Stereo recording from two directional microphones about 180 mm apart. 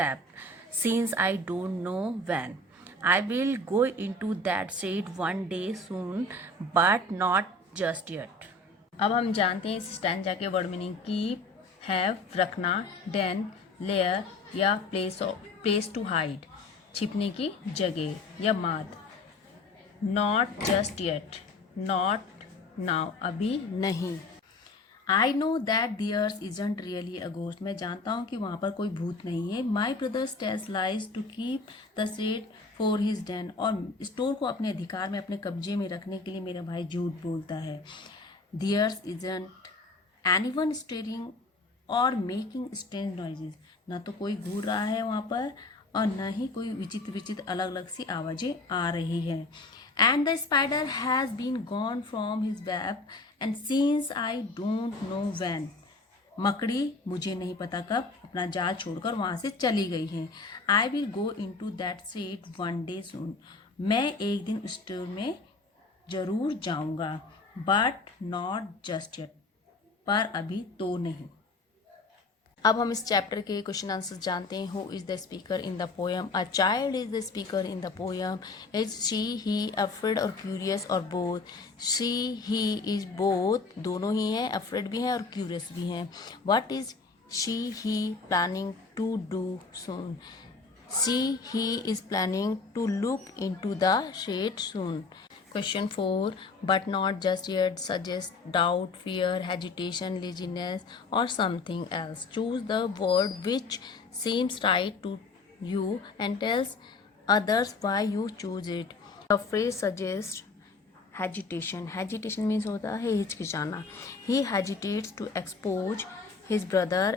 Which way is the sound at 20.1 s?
35° left (ahead or behind).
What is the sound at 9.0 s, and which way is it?
A woman's voice, 30° left (ahead or behind).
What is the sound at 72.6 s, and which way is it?
A woman's voice, 20° left (ahead or behind).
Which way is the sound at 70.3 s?
25° left (ahead or behind).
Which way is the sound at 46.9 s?
25° left (ahead or behind).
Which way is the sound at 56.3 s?
20° left (ahead or behind).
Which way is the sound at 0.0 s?
10° right (ahead or behind).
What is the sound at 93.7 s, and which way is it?
Speech, 20° left (ahead or behind).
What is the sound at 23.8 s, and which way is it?
A woman's voice, 20° left (ahead or behind).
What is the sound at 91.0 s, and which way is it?
A woman's voice, 20° left (ahead or behind).